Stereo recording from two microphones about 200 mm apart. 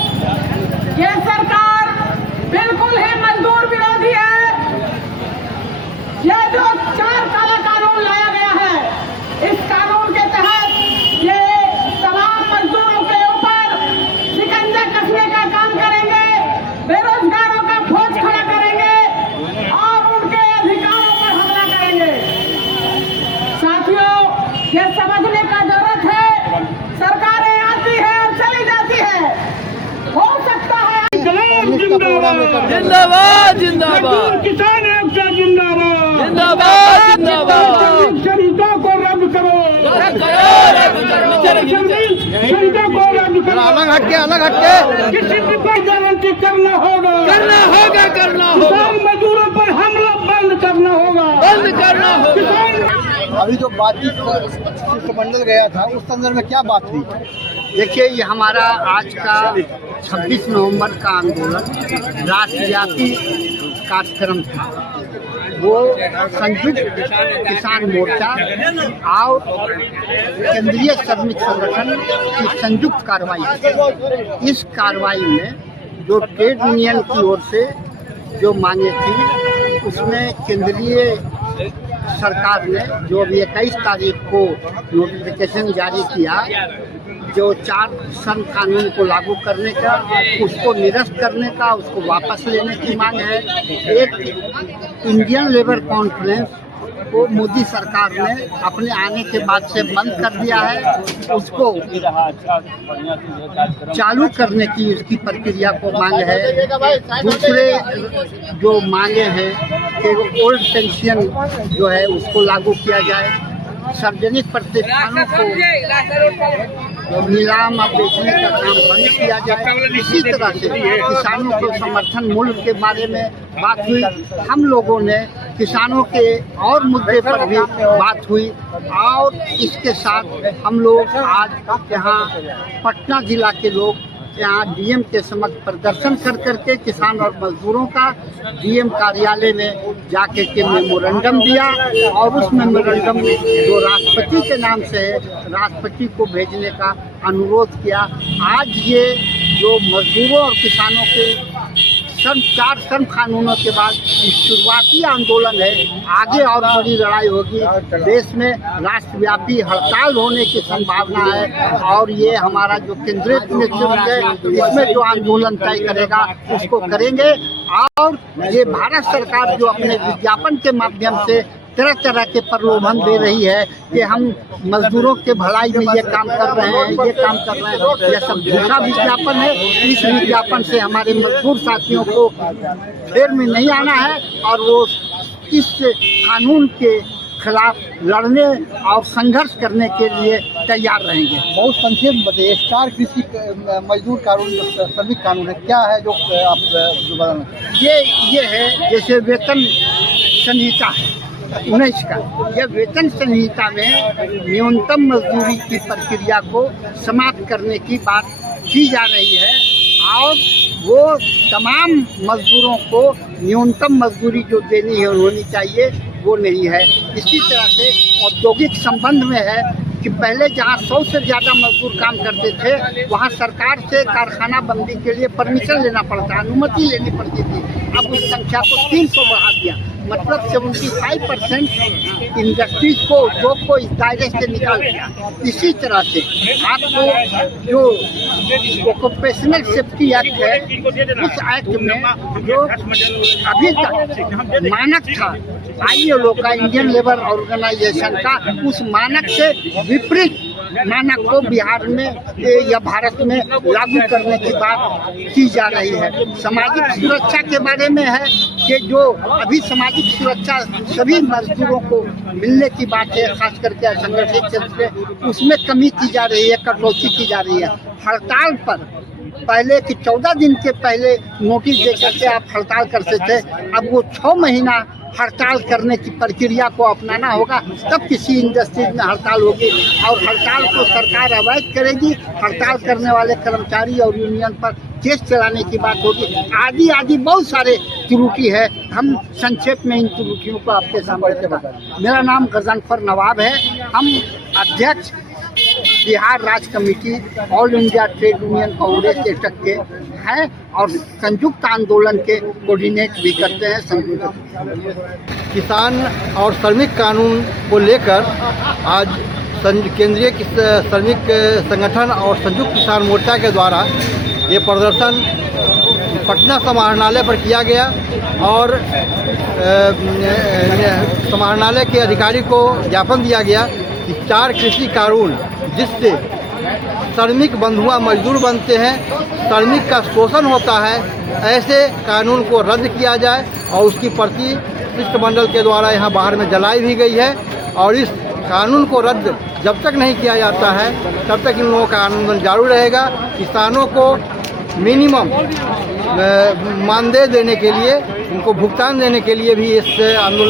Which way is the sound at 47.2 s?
50° left (ahead or behind).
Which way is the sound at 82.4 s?
10° right (ahead or behind).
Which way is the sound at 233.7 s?
5° right (ahead or behind).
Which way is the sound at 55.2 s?
40° right (ahead or behind).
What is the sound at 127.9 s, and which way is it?
Speech, 5° right (ahead or behind).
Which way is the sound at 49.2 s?
55° right (ahead or behind).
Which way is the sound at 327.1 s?
5° right (ahead or behind).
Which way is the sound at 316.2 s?
5° right (ahead or behind).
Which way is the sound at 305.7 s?
5° right (ahead or behind).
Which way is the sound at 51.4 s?
45° left (ahead or behind).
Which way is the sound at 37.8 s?
55° right (ahead or behind).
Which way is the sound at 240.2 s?
60° left (ahead or behind).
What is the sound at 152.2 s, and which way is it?
Speech, 5° right (ahead or behind).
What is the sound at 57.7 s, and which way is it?
Speech, 5° right (ahead or behind).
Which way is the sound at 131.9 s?
10° right (ahead or behind).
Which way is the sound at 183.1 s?
10° right (ahead or behind).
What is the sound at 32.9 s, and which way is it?
Speech, 10° left (ahead or behind).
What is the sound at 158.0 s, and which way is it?
Speech, 5° right (ahead or behind).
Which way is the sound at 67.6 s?
10° right (ahead or behind).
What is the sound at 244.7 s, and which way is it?
Speech, 5° right (ahead or behind).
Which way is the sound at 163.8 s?
30° left (ahead or behind).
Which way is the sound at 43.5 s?
5° right (ahead or behind).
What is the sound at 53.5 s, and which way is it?
Speech, 20° right (ahead or behind).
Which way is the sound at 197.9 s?
Centre (ahead or behind).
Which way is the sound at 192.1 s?
35° right (ahead or behind).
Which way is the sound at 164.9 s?
10° right (ahead or behind).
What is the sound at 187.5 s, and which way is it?
Speech, 10° right (ahead or behind).